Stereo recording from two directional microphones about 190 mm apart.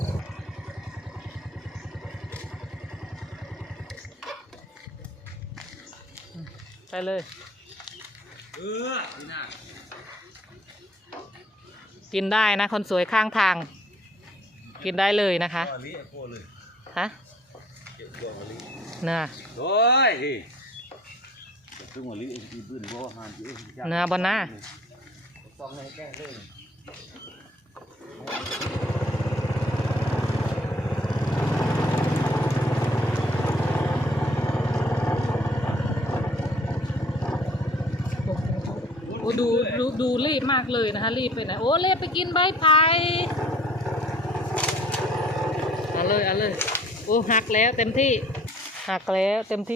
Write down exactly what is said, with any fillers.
ใช่เลยเออกินได้นะคนสวยข้างทางกินได้เลยนะคะฮะเนื้อเนื้อบนหน้าดูดูดูรีบมากเลยนะคะรีบไปไหนโอ้รีบไปกินใบไผ่เอาเลยเอาเลยโอ้หักแล้วเต็มที่หักแล้วเต็มที่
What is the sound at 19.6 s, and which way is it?
Speech, 60° left (ahead or behind).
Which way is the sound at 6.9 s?
5° left (ahead or behind).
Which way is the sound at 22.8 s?
25° left (ahead or behind).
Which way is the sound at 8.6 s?
65° left (ahead or behind).